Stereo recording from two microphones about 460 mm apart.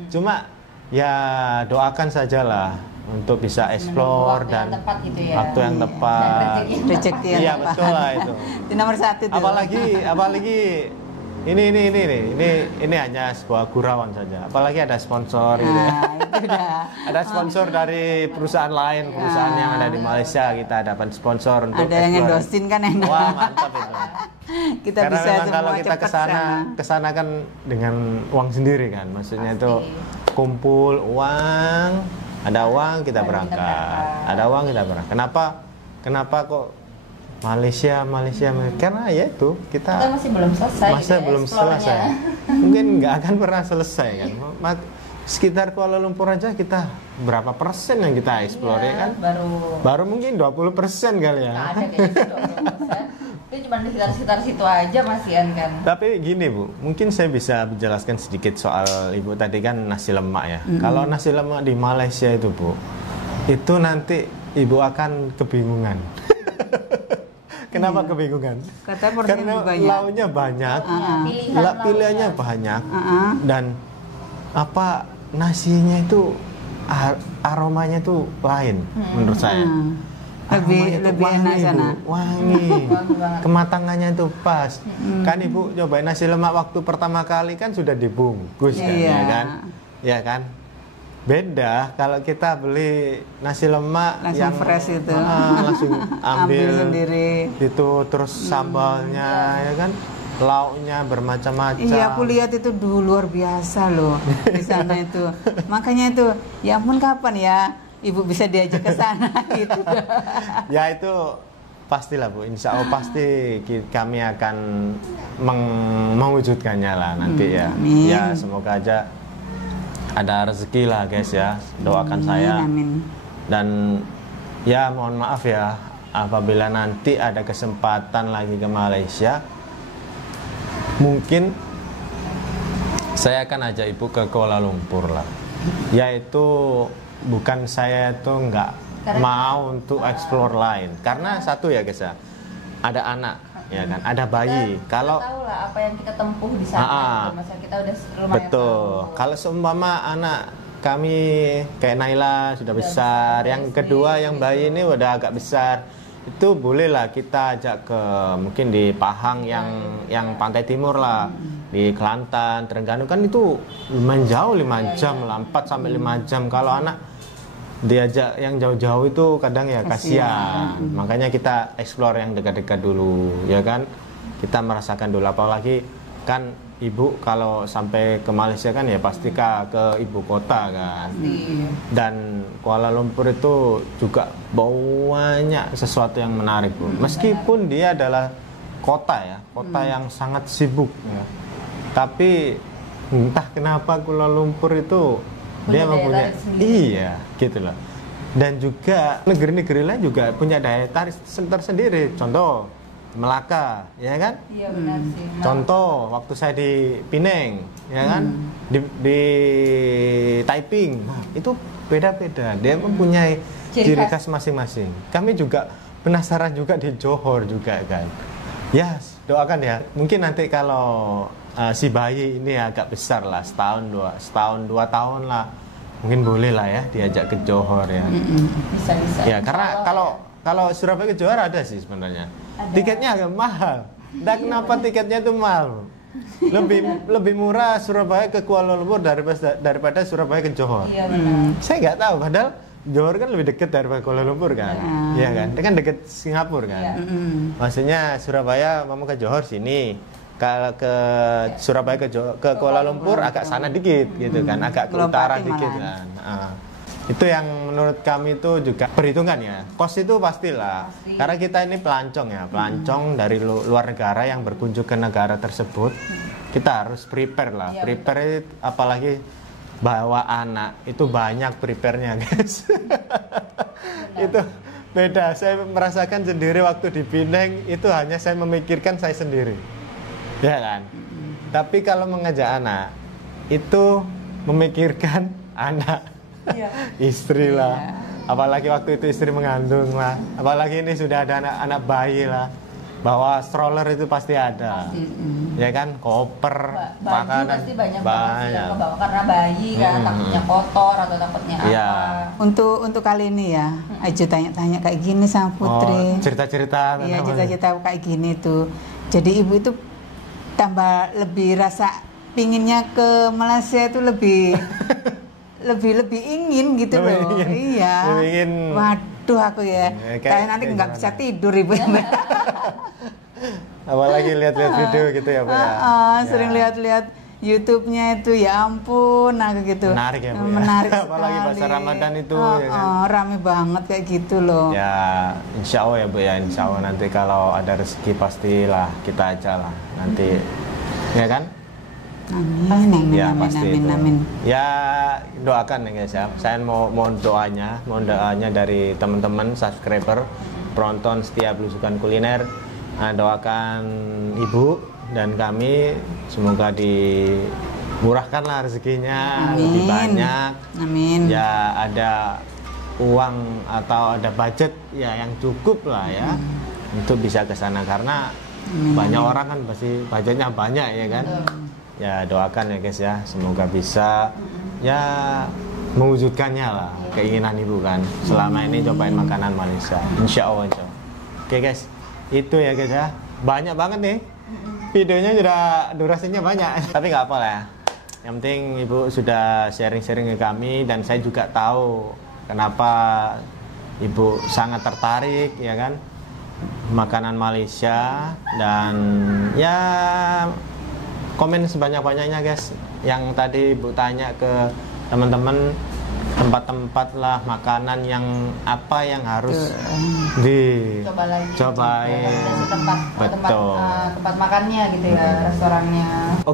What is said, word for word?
Cuma ya doakan sajalah untuk bisa explore dan tepat gitu ya. Waktu yang tepat, rezeki yang iya, tepat. Betul lah itu. Itu nomor satu tuh. Apalagi apalagi ini ini ini ini ini ini hanya sebuah gurauan saja. Apalagi ada sponsor gitu. Nah, itu dah. Ada sponsor oh. dari perusahaan lain, perusahaan ya. yang ada di Malaysia, kita dapat sponsor untuk ada yang endosin kan enak. Wah, mantap itu. Kita Karena bisa memang kalau kita kesana kesana kan dengan uang sendiri kan, maksudnya Pasti. itu kumpul uang. Ada uang kita berangkat, ada uang kita berangkat. Kenapa? Kenapa kok Malaysia, Malaysia? Karena ya itu kita, kita masih belum selesai. Masih gitu, belum selesai. Mungkin nggak akan pernah selesai kan. Sekitar Kuala Lumpur aja kita berapa persen yang kita explore iya, ya kan? Baru. Baru mungkin dua puluh persen kali ya. Nah, ada kayaknya dua puluh persen. Itu cuma di sekitar-sekitar situ aja masihan kan. Tapi gini Bu, mungkin saya bisa menjelaskan sedikit soal Ibu tadi kan nasi lemak ya. Mm-hmm. Kalau nasi lemak di Malaysia itu Bu, itu nanti Ibu akan kebingungan. Kenapa iya. kebingungan? Karena banyak. Lauknya banyak, uh-huh. Pilihan pilihannya banyak, uh-huh. dan apa nasinya itu ar- aromanya itu lain hmm. menurut saya. Hmm. Lebih lebih enak sana. Wangi. Kematangannya itu pas. Hmm. Kan Ibu cobain nasi lemak waktu pertama kali kan sudah dibungkus kan, iya. ya kan? Ya kan? Beda kalau kita beli nasi lemak langsung yang fresh itu. Ah, langsung ambil, ambil sendiri. Itu terus sambalnya hmm. ya kan? Lauknya bermacam-macam. Iya, aku lihat itu dulu luar biasa loh di sana itu. Makanya itu, ya ampun kapan ya Ibu bisa diajak ke sana gitu. Ya itu pastilah Bu, insya Allah pasti kami akan meng- mewujudkannya lah nanti hmm, ya. Amin. Ya semoga aja ada rezeki lah guys ya, doakan amin, saya. Amin. Dan ya mohon maaf ya apabila nanti ada kesempatan lagi ke Malaysia, mungkin saya akan ajak Ibu ke Kuala Lumpur lah. Yaitu bukan saya itu nggak mau untuk explore lain, karena satu ya guys ya, ada anak ya kan, ada bayi. Kita, kalau kita tahu lah apa yang kita tempuh di sana, ah, masa kita udah lumayan betul. Tahu. Kalau seumpama anak kami kayak Naila sudah besar, besar yang kedua yang bayi ini udah agak besar, itu bolehlah kita ajak ke mungkin di Pahang yang hmm. yang pantai timur lah, hmm. di Kelantan, Terengganu kan itu lumayan jauh lima jam lah, empat sampai lima jam. Kalau anak diajak yang jauh-jauh itu kadang ya kasihan. Hmm. Makanya kita explore yang dekat-dekat dulu, ya kan? Kita merasakan dulu, apalagi kan Ibu kalau sampai ke Malaysia kan ya pasti ke ibu kota kan. Hmm. Dan Kuala Lumpur itu juga banyak sesuatu yang menarik Bu. Meskipun dia adalah kota ya, kota hmm. yang sangat sibuk ya. Tapi entah kenapa Kuala Lumpur itu dia mempunyai iya gitu loh. Dan juga negeri-negeri lain juga punya daya tarik tersendiri. Contoh Melaka, ya kan? Iya benar hmm. sih. Contoh waktu saya di Penang, ya kan? Hmm. Di, di Taiping, nah, itu beda-beda. Dia hmm. mempunyai ciri khas masing-masing. Kami juga penasaran juga di Johor juga kan. Ya, doakan ya. Mungkin nanti kalau uh, si bayi ini agak besar lah, setahun dua Setahun dua tahun lah mungkin boleh lah ya diajak ke Johor ya. Bisa bisa. Ya karena kalau ya. kalau Surabaya ke Johor ada sih sebenarnya. Ada. Tiketnya agak mahal. Dan kenapa tiketnya itu mahal? Lebih lebih murah Surabaya ke Kuala Lumpur daripada daripada Surabaya ke Johor. Iya benar. Hmm. Saya nggak tahu padahal Johor kan lebih dekat daripada Kuala Lumpur kan. Iya kan? Dia kan dekat Singapura kan. Ya. Maksudnya Surabaya mau ke Johor sini. Kalau ke Surabaya ke, jo ke Kuala Lumpur agak sana dikit gitu kan, agak ke utara dikit kan. Nah, itu yang menurut kami itu juga perhitungan ya. Kos itu pastilah. Pasti. Karena kita ini pelancong ya, pelancong hmm. dari lu luar negara yang berkunjung ke negara tersebut. Hmm. Kita harus prepare lah. Ya, prepare itu, apalagi bawa anak itu banyak prepare-nya guys. Itu beda. Saya merasakan sendiri waktu di Pineng itu hanya saya memikirkan saya sendiri. Ya kan? Mm-hmm. Tapi kalau mengajak anak itu memikirkan anak, yeah. istri lah, yeah. apalagi waktu itu istri mengandung lah, apalagi ini sudah ada anak, anak bayi lah, bawa stroller itu pasti ada, pasti, mm. ya kan? Koper, ba makanan pasti banyak, banyak. yang kebawa karena bayi kan, mm. takutnya kotor atau takutnya yeah. apa. Untuk untuk kali ini ya, mm. Ajo tanya-tanya kayak gini sama Putri. Oh, cerita-cerita. Iya cerita-cerita kayak gini tuh. Jadi ibu itu tambah lebih rasa pinginnya ke Malaysia itu lebih lebih lebih ingin gitu lebih loh ingin, iya ingin. Waduh aku ya, ya kayak nanti nggak bisa tidur ibu apalagi lihat-lihat video gitu ya Bu ya, uh, uh, ya. Sering lihat-lihat YouTube-nya itu ya ampun aku gitu menarik ya Bu menarik ya. Apalagi bahasa Ramadan itu uh, ya kan? uh, rame banget kayak gitu loh ya. Insya Allah ya Bu ya, Insya Allah nanti kalau ada rezeki pastilah kita aja lah nanti hmm. ya kan. Amin amin ya, amin amin, amin ya doakan ya guys ya. Saya mau mohon doanya mohon doanya dari teman-teman subscriber penonton setiap Blusukan Kuliner. Nah, doakan ibu dan kami semoga dimurahkanlah rezekinya. Amin. Lebih banyak. Amin. Ya ada uang atau ada budget ya yang cukup lah ya hmm. untuk bisa ke sana karena Amin. banyak orang kan pasti budgetnya banyak ya kan. Hmm. Ya doakan ya guys ya, semoga bisa hmm. ya mewujudkannya lah keinginan ibu kan. Selama ini cobain makanan Malaysia. Insya Allah, insya Allah. Oke guys, itu ya guys ya. Banyak banget nih. Videonya sudah durasinya banyak, tapi nggak apa lah ya. Yang penting ibu sudah sharing-sharing ke kami dan saya juga tahu kenapa ibu sangat tertarik ya kan makanan Malaysia dan ya komen sebanyak-banyaknya guys. Yang tadi ibu tanya ke teman-teman tempat-tempat lah makanan yang apa yang harus dicoba lagi, cobain tempat, betul tempat, uh, tempat makannya gitu ya, restorannya.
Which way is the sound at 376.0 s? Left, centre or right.
Right.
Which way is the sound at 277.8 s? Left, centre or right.
Right.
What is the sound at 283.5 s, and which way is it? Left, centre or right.
A man's voice, right.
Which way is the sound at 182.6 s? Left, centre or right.
Right.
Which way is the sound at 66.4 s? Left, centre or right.
Right.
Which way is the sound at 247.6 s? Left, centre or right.
Right.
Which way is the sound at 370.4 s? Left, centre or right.
Right.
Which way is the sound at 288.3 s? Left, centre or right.
Right.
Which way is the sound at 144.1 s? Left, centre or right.
Right.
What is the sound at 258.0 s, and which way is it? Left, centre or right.
Speech, right.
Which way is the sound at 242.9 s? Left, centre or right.
Right.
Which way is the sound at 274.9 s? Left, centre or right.
Right.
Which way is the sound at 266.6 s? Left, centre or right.
Right.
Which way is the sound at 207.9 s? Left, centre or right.
Right.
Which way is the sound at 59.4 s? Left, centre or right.
Right.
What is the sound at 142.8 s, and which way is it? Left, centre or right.
Speech, right.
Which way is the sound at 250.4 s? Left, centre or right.
Right.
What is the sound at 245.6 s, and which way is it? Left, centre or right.
Speech, right.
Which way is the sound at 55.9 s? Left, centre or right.
Right.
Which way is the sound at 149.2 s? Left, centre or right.
Right.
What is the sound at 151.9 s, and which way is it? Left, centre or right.
Speech, right.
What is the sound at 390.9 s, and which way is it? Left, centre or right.
A man's voice, right.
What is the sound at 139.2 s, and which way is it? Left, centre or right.
Speech, right.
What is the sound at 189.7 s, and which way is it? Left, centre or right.
Speech, right.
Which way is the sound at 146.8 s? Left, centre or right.
Right.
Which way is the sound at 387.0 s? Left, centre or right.
Right.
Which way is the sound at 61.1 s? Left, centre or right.
Right.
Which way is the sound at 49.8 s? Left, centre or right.
Right.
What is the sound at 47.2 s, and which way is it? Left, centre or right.
Speech, right.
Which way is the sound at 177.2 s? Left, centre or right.
Right.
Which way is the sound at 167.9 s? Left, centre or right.
Right.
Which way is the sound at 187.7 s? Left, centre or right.
Right.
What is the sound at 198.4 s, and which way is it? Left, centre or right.
Speech, right.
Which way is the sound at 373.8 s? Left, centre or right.
Right.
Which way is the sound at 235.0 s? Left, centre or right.
Right.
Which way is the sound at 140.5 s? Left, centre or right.
Right.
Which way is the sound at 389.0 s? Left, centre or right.
Right.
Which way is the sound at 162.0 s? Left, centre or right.
Right.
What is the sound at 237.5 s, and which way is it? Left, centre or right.
A man's voice, right.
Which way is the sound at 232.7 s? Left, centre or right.
Right.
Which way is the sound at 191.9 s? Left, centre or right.
Right.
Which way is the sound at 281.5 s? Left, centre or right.
Right.